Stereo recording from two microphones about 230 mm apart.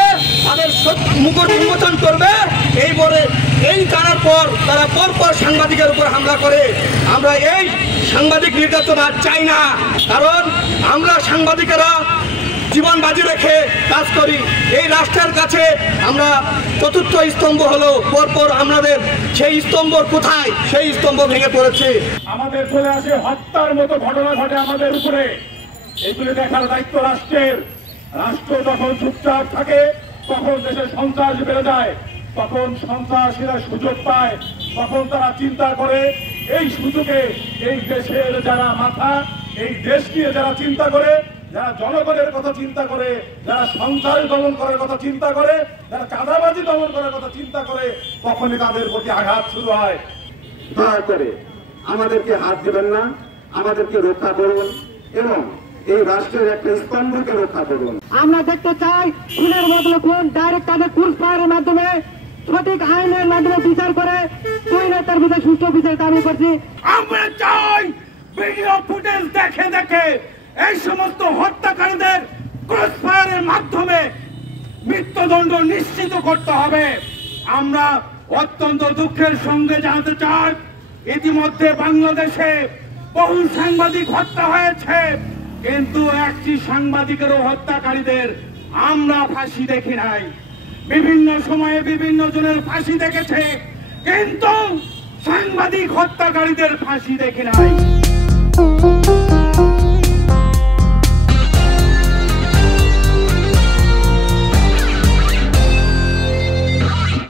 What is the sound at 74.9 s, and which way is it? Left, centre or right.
Speech, left.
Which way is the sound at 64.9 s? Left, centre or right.
Left.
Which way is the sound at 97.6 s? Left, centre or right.
Centre.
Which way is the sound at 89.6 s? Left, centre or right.
Left.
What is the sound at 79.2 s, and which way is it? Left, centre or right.
Speech, left.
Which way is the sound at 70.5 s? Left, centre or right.
Centre.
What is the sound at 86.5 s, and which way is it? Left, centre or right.
A man's voice, left.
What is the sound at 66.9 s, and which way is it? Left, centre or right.
Speech, centre.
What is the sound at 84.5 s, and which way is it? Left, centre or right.
A man's voice, centre.